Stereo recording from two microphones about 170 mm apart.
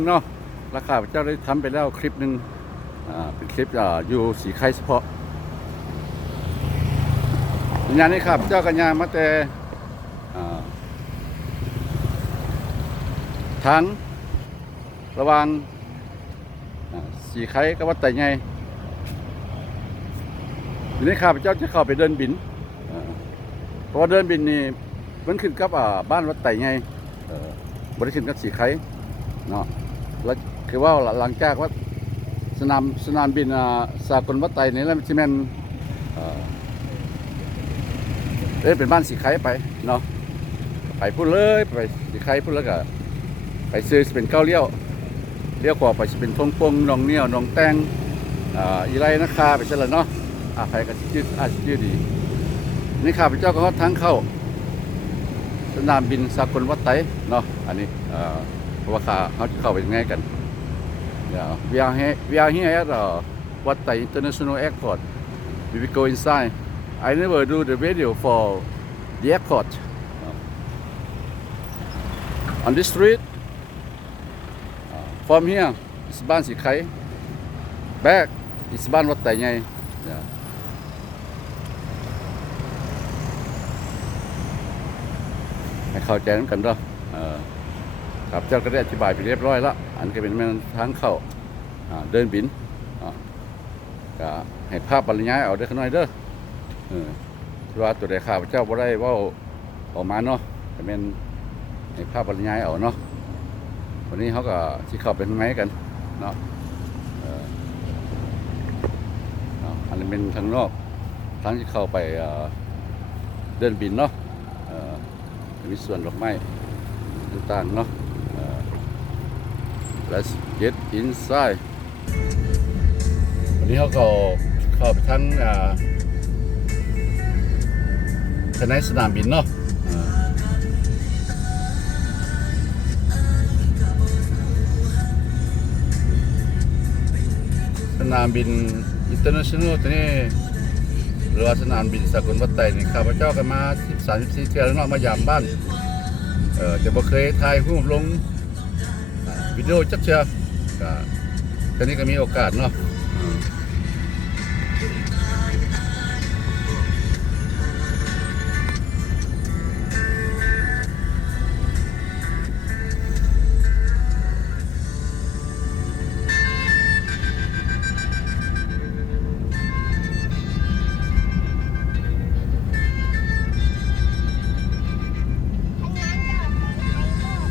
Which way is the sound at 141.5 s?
Centre (ahead or behind).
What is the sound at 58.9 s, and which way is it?
Speech, 5° left (ahead or behind).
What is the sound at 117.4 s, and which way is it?
Speech, centre (ahead or behind).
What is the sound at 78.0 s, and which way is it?
Speech, centre (ahead or behind).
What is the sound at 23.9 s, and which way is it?
Speech, 15° left (ahead or behind).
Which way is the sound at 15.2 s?
5° left (ahead or behind).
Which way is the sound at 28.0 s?
15° left (ahead or behind).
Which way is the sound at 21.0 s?
10° left (ahead or behind).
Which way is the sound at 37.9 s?
55° right (ahead or behind).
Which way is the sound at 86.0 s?
10° left (ahead or behind).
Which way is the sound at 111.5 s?
Centre (ahead or behind).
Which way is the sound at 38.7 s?
20° left (ahead or behind).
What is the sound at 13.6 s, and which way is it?
Speech, centre (ahead or behind).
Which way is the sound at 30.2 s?
20° left (ahead or behind).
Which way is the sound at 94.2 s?
5° left (ahead or behind).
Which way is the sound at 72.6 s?
5° left (ahead or behind).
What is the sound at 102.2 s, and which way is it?
Speech, 5° left (ahead or behind).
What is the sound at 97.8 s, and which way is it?
Speech, centre (ahead or behind).